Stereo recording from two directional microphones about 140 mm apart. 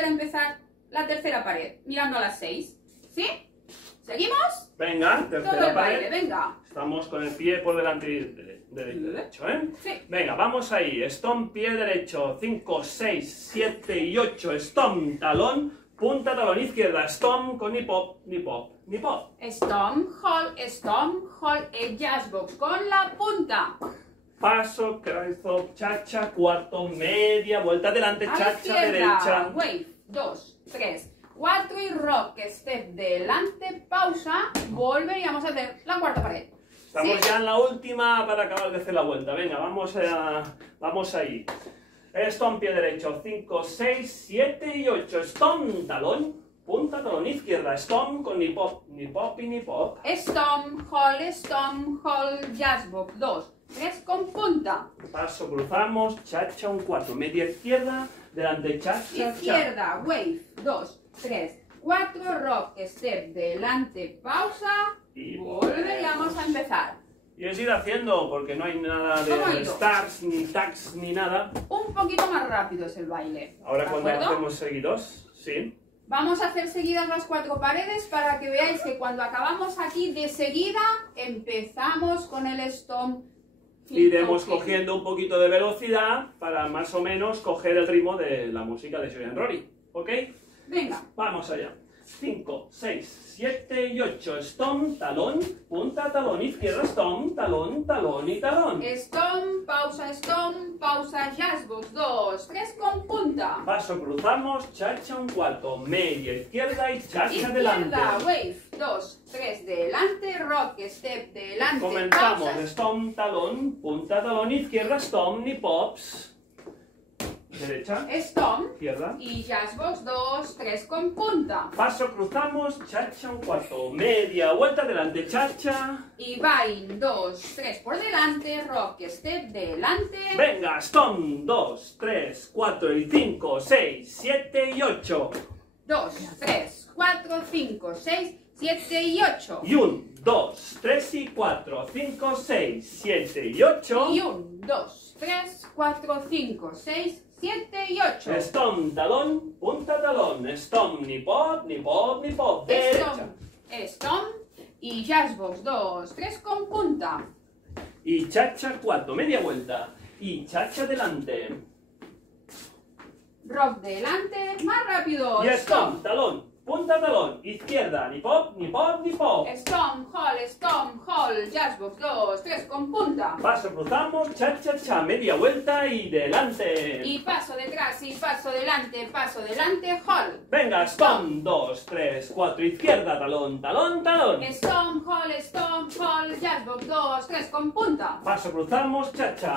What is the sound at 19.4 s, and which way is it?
A woman's voice, 5° left (ahead or behind).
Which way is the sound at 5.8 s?
10° left (ahead or behind).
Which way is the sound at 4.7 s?
5° right (ahead or behind).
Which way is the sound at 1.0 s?
15° left (ahead or behind).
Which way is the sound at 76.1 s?
15° left (ahead or behind).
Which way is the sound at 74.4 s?
15° right (ahead or behind).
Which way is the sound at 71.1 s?
20° right (ahead or behind).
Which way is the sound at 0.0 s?
15° left (ahead or behind).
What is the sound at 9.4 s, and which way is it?
Speech, centre (ahead or behind).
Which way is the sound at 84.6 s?
20° right (ahead or behind).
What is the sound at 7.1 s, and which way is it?
Speech, 5° right (ahead or behind).